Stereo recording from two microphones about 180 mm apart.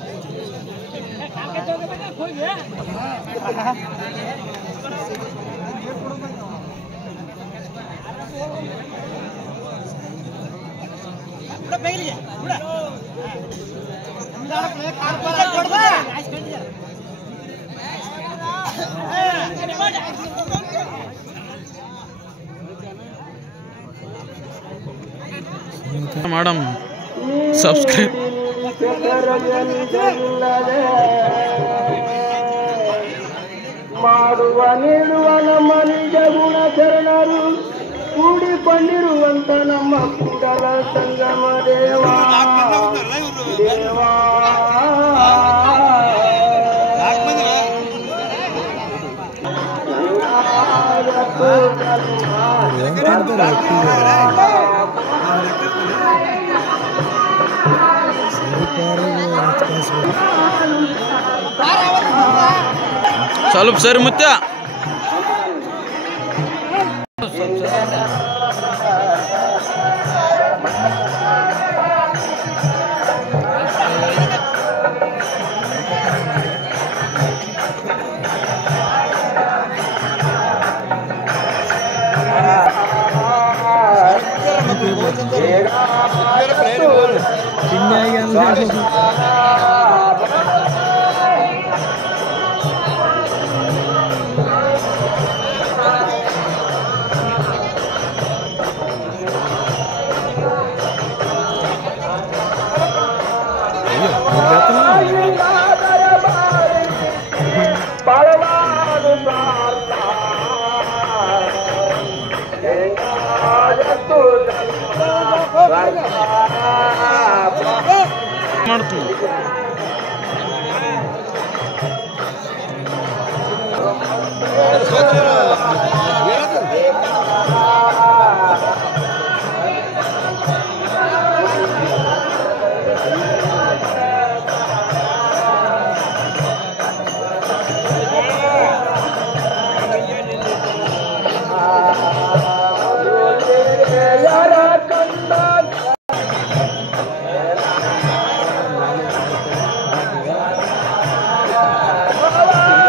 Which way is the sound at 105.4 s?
20° right (ahead or behind).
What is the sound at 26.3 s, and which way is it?
Speech, 5° left (ahead or behind).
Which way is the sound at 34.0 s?
40° right (ahead or behind).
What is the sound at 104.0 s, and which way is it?
Chatter, 25° right (ahead or behind).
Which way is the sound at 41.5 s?
25° right (ahead or behind).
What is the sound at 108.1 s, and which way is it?
Music, 10° right (ahead or behind).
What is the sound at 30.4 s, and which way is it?
Music, 45° right (ahead or behind).